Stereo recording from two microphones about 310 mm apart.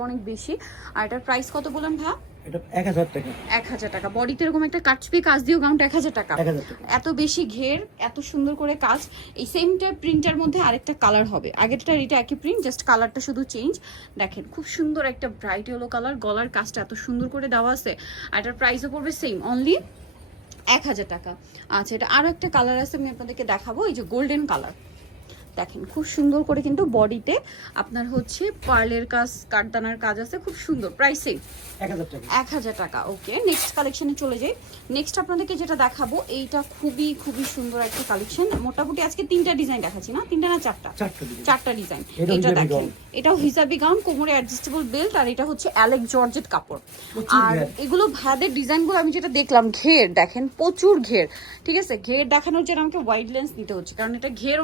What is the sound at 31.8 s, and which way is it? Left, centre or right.
A woman's voice, centre.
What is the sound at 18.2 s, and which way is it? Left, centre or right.
A woman's voice, centre.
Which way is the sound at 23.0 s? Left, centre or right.
Centre.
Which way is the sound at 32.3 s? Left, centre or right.
Centre.